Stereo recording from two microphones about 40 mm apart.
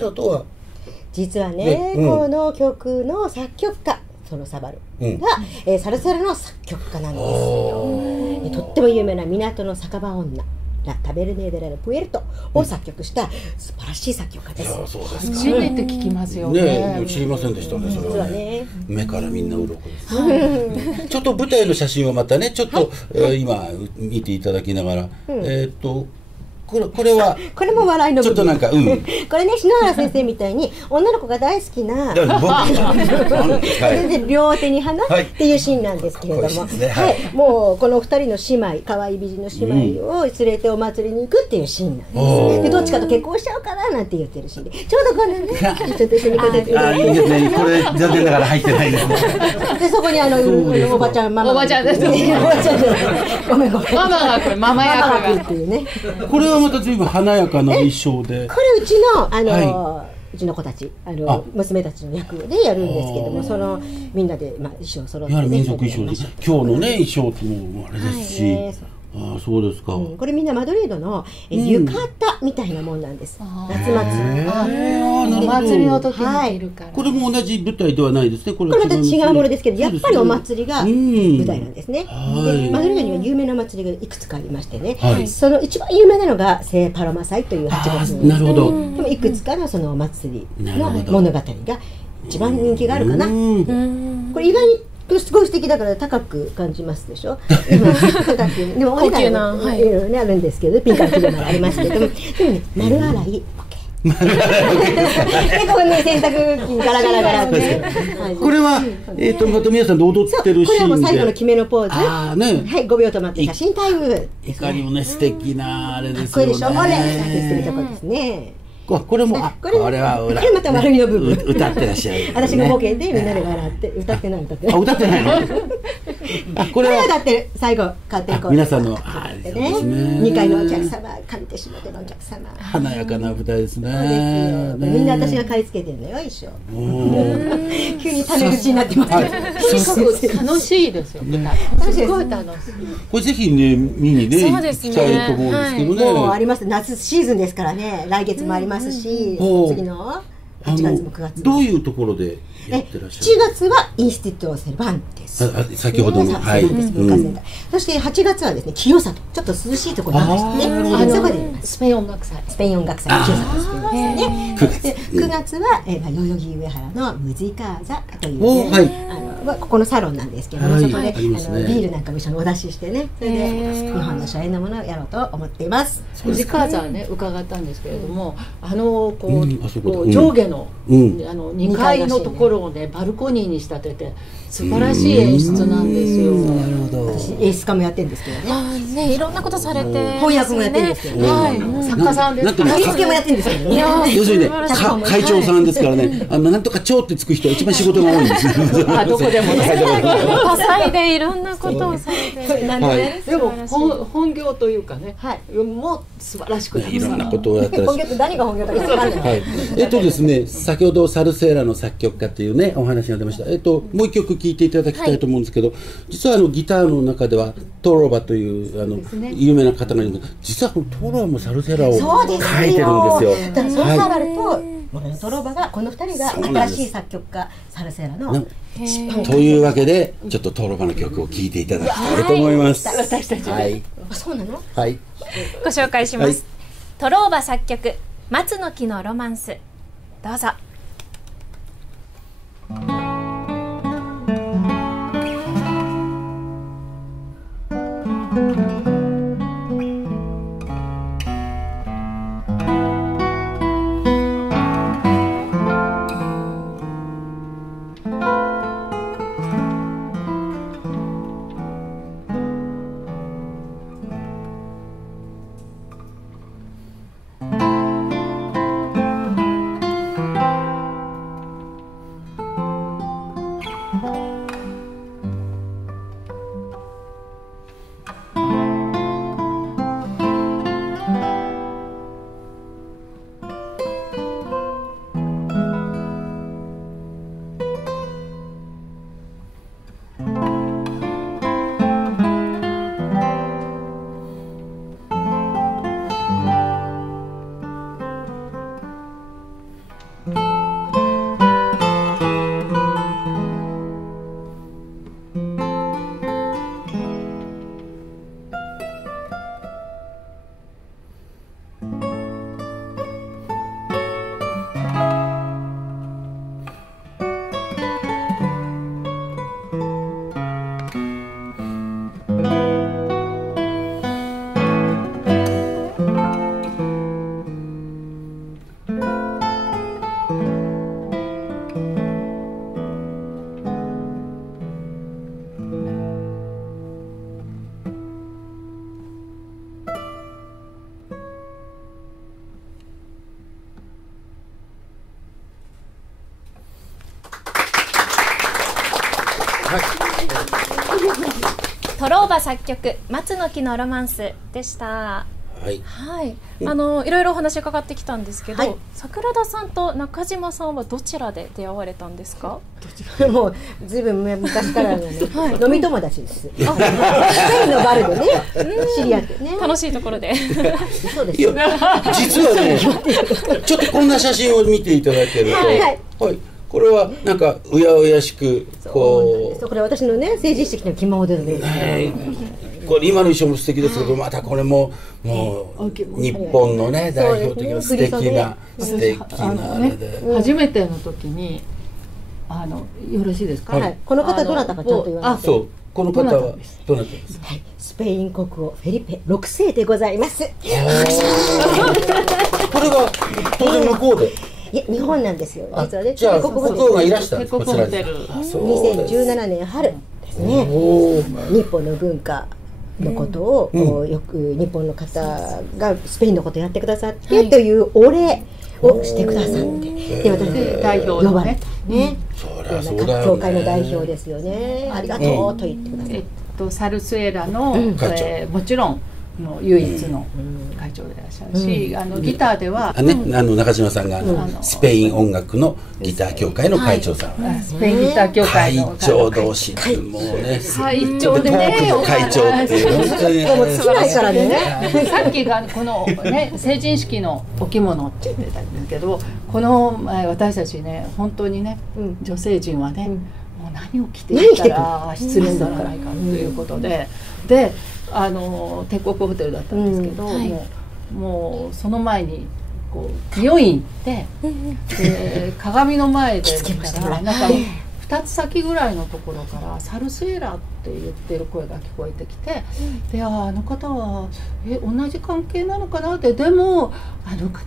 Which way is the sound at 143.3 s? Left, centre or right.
Centre.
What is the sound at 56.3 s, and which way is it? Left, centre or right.
Speech, right.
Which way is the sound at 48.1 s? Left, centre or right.
Centre.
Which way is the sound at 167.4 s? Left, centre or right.
Centre.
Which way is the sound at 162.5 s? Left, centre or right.
Centre.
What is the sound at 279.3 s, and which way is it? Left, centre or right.
Music, centre.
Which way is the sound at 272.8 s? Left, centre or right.
Centre.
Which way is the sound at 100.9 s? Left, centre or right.
Centre.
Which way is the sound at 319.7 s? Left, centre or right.
Centre.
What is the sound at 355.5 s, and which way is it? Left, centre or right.
A woman's voice, centre.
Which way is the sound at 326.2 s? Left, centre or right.
Centre.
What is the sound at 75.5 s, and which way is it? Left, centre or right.
Speech, centre.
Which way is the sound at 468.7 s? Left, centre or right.
Centre.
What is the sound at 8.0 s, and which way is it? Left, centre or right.
Speech, centre.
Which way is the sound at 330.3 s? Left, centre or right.
Centre.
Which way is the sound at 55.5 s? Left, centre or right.
Centre.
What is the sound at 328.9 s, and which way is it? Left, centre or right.
Music, centre.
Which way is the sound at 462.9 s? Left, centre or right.
Left.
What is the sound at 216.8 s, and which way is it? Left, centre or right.
A woman's voice, centre.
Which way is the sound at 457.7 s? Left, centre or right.
Left.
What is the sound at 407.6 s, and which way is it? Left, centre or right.
A woman's voice, centre.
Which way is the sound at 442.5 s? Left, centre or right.
Centre.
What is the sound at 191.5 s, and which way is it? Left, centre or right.
A woman's voice, centre.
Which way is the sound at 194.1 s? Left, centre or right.
Centre.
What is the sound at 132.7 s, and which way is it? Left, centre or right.
A woman's voice, right.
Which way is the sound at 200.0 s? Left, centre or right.
Centre.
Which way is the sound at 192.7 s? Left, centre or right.
Centre.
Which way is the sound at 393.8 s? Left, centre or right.
Centre.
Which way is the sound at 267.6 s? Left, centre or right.
Centre.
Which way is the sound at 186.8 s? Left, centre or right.
Centre.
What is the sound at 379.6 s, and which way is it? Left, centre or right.
Speech, centre.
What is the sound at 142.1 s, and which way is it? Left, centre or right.
Speech, centre.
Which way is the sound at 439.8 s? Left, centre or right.
Centre.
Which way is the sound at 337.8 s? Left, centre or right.
Centre.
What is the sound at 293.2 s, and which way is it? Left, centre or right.
Music, centre.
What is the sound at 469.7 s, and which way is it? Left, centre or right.
Speech, centre.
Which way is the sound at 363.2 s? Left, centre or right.
Centre.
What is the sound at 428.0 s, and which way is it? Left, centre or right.
A woman's voice, centre.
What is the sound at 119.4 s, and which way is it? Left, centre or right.
Speech, centre.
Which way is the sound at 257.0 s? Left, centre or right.
Right.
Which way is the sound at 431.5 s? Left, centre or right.
Centre.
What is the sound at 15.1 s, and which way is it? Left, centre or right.
Speech, centre.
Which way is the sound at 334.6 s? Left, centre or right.
Centre.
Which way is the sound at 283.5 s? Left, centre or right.
Centre.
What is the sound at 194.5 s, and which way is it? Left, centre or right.
A woman's voice, centre.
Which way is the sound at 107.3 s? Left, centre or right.
Right.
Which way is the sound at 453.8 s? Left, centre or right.
Centre.